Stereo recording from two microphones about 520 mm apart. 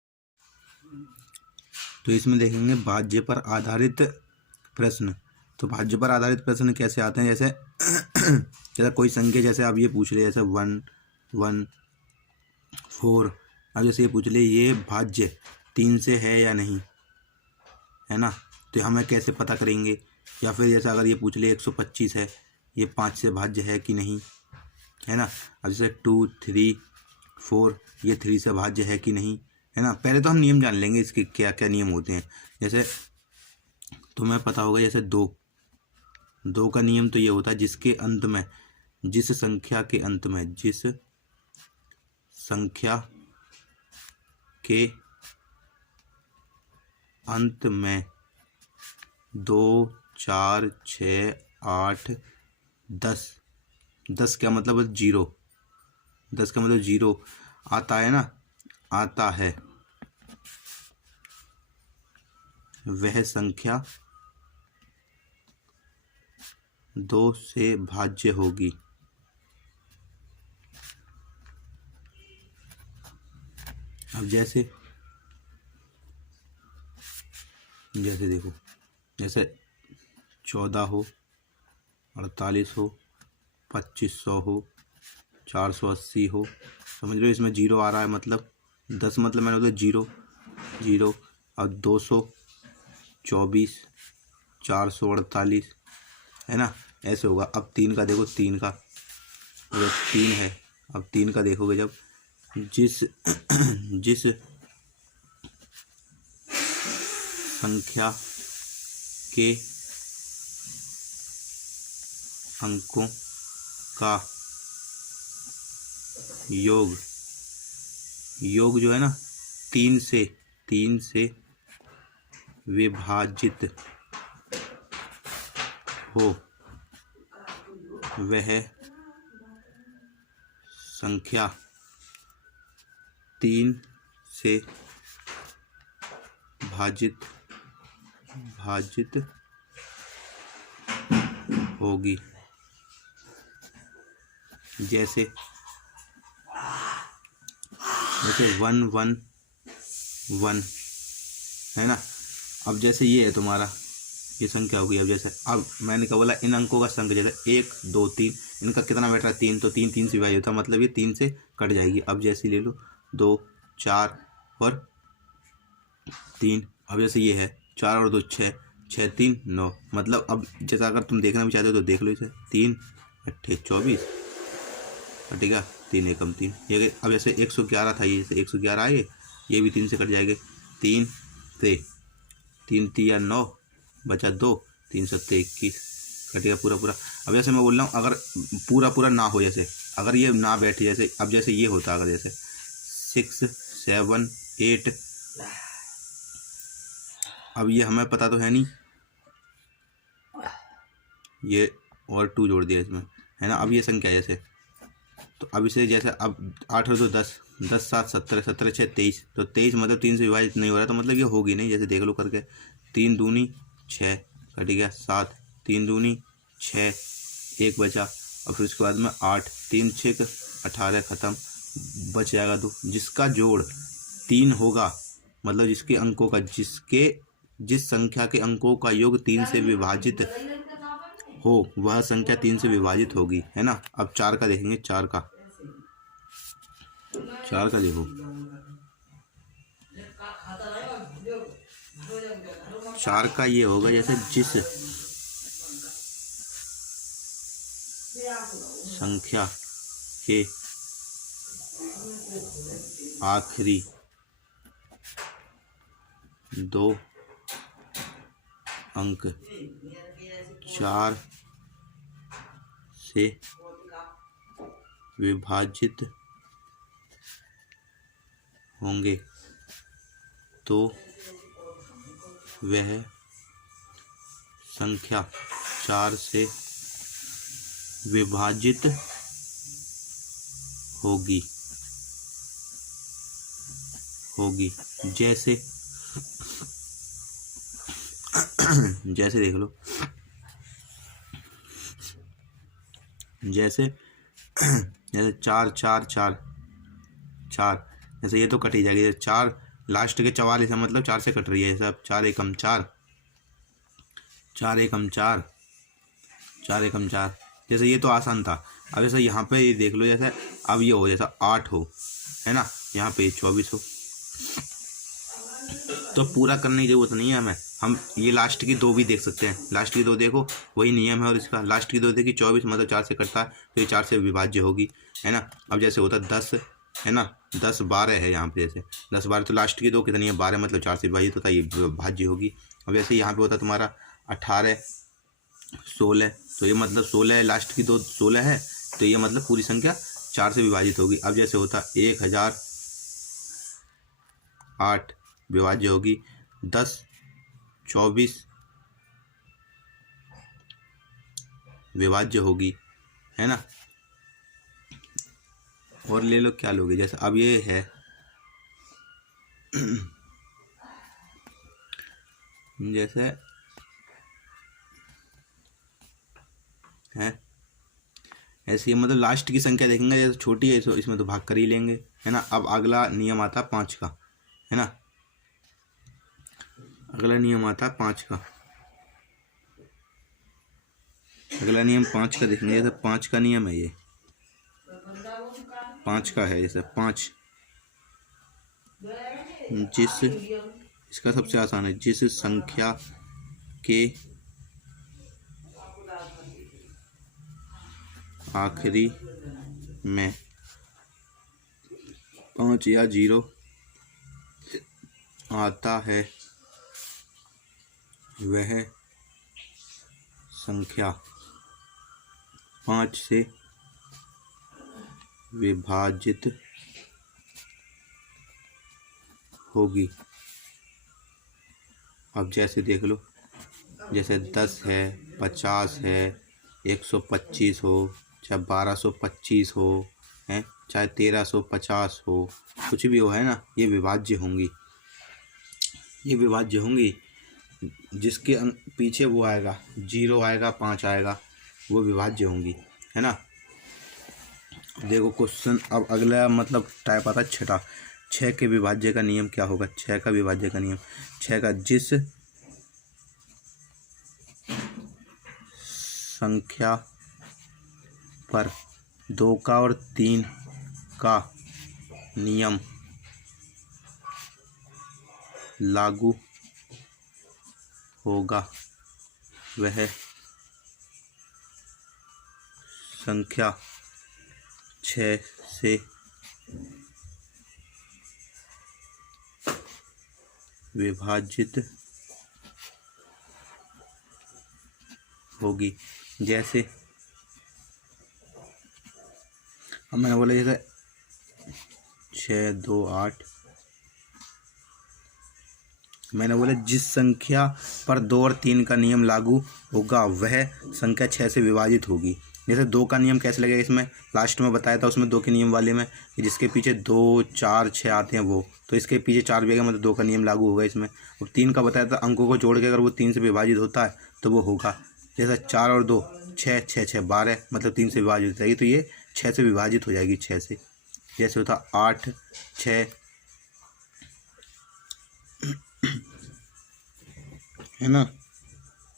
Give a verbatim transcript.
तो इसमें देखेंगे भाज्य पर आधारित प्रश्न। तो भाज्य पर आधारित प्रश्न कैसे आते हैं, जैसे जैसे कोई संख्या, जैसे आप ये पूछ रहे हैं जैसे वन वन फोर, अब जैसे ये पूछ ले ये भाज्य तीन से है या नहीं, है ना, तो हमें कैसे पता करेंगे। या फिर जैसे अगर ये पूछ ले एक सौ पच्चीस है, ये पाँच से भाज्य है कि नहीं, है ना। अब जैसे टू थ्री फोर, ये थ्री से भाज्य है कि नहीं, है ना। पहले तो हम नियम जान लेंगे इसके क्या क्या नियम होते हैं। जैसे तुम्हें पता होगा जैसे दो दो का नियम तो ये होता है जिसके अंत में, जिस संख्या के अंत में, जिस संख्या के अंत में दो चार छः आठ दस, दस का मतलब जीरो, दस का मतलब जीरो आता है ना, आता है, वह संख्या दो से भाज्य होगी। अब जैसे जैसे देखो, जैसे चौदह हो, अड़तालीस हो, पच्चीस सौ हो, चार सौ अस्सी हो, समझ लो इसमें जीरो आ रहा है, मतलब दस मतलब मैंने बोला जीरो जीरो। और दो सौ चौबीस, चार सौ अड़तालीस, है ना, ऐसे होगा। अब तीन का देखो, तीन का जब तीन है, अब तीन का देखोगे जब जिस जिस संख्या के अंकों का योग योग जो है ना तीन से तीन से विभाजित हो, वह संख्या तीन से भाजित भाजित होगी। जैसे जैसे वन वन वन, है ना। अब जैसे ये है तुम्हारा, ये संख्या होगी। अब जैसे अब मैंने क्या बोला, इन अंकों का संख्या जैसे एक दो तीन, इनका कितना बैठ रहा है तीन, तो तीन तीन से विभाजित होता है, मतलब ये तीन से कट जाएगी। अब जैसे ले लो दो चार और तीन, अब जैसे ये है चार और दो छः, छः तीन नौ, मतलब अब जैसा अगर तुम देखना भी चाहते हो तो देख लो, इसे तीन अट्ठे चौबीस, ठीक है, तीन एकम तीन। ये अब जैसे एक सौ ग्यारह था, ये एक सौ ग्यारह आए, ये भी तीन से कट जाएंगे, तीन से तीन तिया नौ, बचा दो, तीन सत्ते इक्कीस, कटेगा पूरा पूरा। अब जैसे मैं बोल रहा हूँ अगर पूरा पूरा ना हो, जैसे अगर ये ना बैठे, जैसे अब जैसे ये होता अगर जैसे सिक्स सेवन एट, अब ये हमें पता तो है नहीं, ये और टू जोड़ दिया इसमें, है ना। अब ये संख्या जैसे, तो अब इसे जैसे अब आठ और दो दस, दस सात सत्रह, सत्रह छः तेईस, तो तेईस मतलब तीन से विभाजित नहीं हो रहा, तो मतलब ये होगी नहीं। जैसे देख लो करके, तीन दूनी छः, कट गया सात, तीन दूनी छः, एक बचा, और फिर उसके बाद में आठ, तीन छः अठारह, ख़त्म, बच जाएगा दो। जिसका जोड़ तीन होगा, मतलब जिसके अंकों का जिसके जिस संख्या के अंकों का योग तीन से विभाजित हो, वह संख्या तीन से विभाजित होगी, है ना। अब चार का देखेंगे, चार का चार का देखो, चार का ये होगा जैसे जिस संख्या के आखिरी दो अंक चार से विभाजित होंगे तो वह संख्या चार से विभाजित होगी होगी जैसे जैसे देख लो, जैसे जैसे चार चार चार चार, जैसे ये तो कट ही जाएगी। जैसे चार लास्ट के चवालीस है, मतलब चार से कट रही है। सब चार एकम चार, चार एकम चार, चार एकम चार। जैसे ये तो आसान था। अब जैसे यहाँ पे ये देख लो, जैसे अब ये हो, जैसा आठ हो, है ना, यहाँ पे चौबीस हो, तो पूरा करने की जरूरत नहीं है हमें। हम ये लास्ट की दो भी देख सकते हैं। लास्ट की दो देखो, वही नियम है। और इसका लास्ट की दो देखिए, चौबीस मतलब चार से कटता है तो ये चार से विभाज्य होगी, है ना। अब जैसे होता है दस, है ना, दस बारह है यहाँ पे, जैसे दस बारह तो लास्ट की दो कितनी है, बारह मतलब चार से विभाजित होता है, ये विभाज्य होगी। अब जैसे यहाँ पे होता तुम्हारा अठारह सोलह, तो ये मतलब सोलह है, लास्ट की दो सोलह है, तो ये मतलब पूरी संख्या चार से विभाजित होगी। अब जैसे होता एक हजार आठ विभाज्य होगी, दस चौबीस विभाज्य होगी, है ना। और ले लो, क्या लोगे, जैसे अब ये है जैसे है ऐसे, मतलब लास्ट की संख्या देखेंगे, जैसे छोटी है तो इसमें तो भाग कर ही लेंगे, है ना। अब अगला नियम आता है पाँच का, है ना, अगला नियम आता है पाँच का। अगला नियम पाँच का देखेंगे, जैसे पाँच का नियम है, ये पाँच का है। जैसे पाँच, जिस इसका सबसे आसान है, जिस संख्या के आखिरी में पाँच या जीरो आता है वह संख्या पाँच से विभाजित होगी। अब जैसे देख लो, जैसे दस है, पचास है, एक सौ पच्चीस हो, चाहे बारह सौ पच्चीस हो, है, चाहे तेरह सौ पचास हो, कुछ भी हो, है ना, ये विभाज्य होंगी, ये विभाज्य होंगी। जिसके पीछे वो आएगा, जीरो आएगा, पाँच आएगा, वो विभाज्य होंगी, है ना। देखो क्वेश्चन अब अगला मतलब टाइप आता है छठा। छः के विभाज्य का नियम क्या होगा, छः का विभाज्य का नियम, छः का जिस संख्या पर दो का और तीन का नियम लागू होगा वह संख्या छः से विभाजित होगी। जैसे अब मैंने बोला जैसे छः दो आठ, मैंने बोला जिस संख्या पर दो और तीन का नियम लागू होगा वह संख्या छः से विभाजित होगी। जैसे दो का नियम कैसे लगेगा, इसमें लास्ट में बताया था उसमें दो के नियम वाले में कि जिसके पीछे दो चार छः आते हैं वो, तो इसके पीछे चार भी आएगा, मतलब दो का नियम लागू होगा इसमें। और तीन का बताया था अंकों को जोड़ के अगर वो तीन से विभाजित होता है तो वो होगा। जैसे चार और दो छः, छः छः बारह, मतलब तीन से विभाजित हो जाएगी, तो ये छः से विभाजित हो जाएगी, छः से। जैसे होता आठ छः, है ना,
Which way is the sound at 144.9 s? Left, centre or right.
Right.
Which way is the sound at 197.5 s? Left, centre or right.
Right.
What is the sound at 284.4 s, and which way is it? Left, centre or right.
Speech, right.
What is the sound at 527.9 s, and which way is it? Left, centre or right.
Speech, right.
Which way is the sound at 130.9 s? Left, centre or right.
Right.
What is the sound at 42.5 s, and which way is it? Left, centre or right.
Speech, right.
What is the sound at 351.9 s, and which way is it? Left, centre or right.
Speech, right.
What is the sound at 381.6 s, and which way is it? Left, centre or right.
Speech, right.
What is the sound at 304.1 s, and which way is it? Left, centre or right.
Speech, right.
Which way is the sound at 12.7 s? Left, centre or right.
Right.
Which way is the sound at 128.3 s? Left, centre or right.
Right.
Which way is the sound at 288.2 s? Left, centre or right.
Right.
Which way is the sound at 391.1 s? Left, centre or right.
Right.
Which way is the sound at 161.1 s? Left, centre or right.
Right.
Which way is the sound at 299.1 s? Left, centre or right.
Right.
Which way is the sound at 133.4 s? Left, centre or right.
Right.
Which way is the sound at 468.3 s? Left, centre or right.
Right.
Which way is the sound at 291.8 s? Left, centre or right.
Right.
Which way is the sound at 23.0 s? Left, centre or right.
Right.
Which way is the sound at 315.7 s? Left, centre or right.
Right.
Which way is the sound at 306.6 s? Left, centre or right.
Right.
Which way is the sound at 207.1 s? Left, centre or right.
Right.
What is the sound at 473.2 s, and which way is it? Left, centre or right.
Speech, right.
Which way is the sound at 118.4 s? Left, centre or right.
Right.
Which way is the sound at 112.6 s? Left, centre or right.
Right.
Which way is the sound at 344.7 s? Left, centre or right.
Right.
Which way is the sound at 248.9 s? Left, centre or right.
Right.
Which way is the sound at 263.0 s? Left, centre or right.
Right.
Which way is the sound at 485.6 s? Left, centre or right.
Right.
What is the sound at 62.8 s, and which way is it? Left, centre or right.
Speech, right.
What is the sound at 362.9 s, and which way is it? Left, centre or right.
Speech, right.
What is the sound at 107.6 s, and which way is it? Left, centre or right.
Speech, right.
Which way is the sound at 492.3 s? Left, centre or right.
Right.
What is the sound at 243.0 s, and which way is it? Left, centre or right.
Speech, right.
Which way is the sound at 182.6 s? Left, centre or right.
Right.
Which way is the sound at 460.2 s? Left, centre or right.
Right.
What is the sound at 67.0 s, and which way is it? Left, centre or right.
Speech, right.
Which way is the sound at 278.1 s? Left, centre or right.
Right.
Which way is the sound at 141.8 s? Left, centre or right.
Right.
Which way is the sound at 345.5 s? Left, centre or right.
Right.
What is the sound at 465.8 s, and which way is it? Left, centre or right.
Speech, right.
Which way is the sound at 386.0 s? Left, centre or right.
Right.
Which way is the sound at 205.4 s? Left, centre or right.
Right.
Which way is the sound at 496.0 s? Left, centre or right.
Right.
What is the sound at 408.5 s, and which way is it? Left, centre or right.
Speech, right.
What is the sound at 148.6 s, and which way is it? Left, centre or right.
Speech, right.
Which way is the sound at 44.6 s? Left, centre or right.
Right.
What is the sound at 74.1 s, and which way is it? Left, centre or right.
Speech, right.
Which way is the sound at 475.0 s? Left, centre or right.
Right.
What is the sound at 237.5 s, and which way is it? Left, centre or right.
Speech, right.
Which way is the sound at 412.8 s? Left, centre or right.
Right.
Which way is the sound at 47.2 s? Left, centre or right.
Right.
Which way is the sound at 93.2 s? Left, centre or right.
Right.